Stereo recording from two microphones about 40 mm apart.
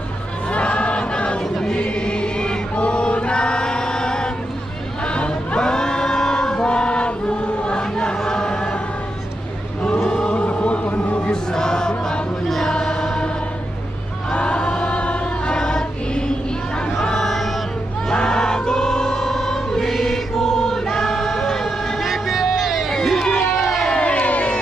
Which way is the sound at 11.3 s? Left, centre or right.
Centre.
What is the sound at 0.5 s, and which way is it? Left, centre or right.
Choir, left.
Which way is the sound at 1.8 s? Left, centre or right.
Left.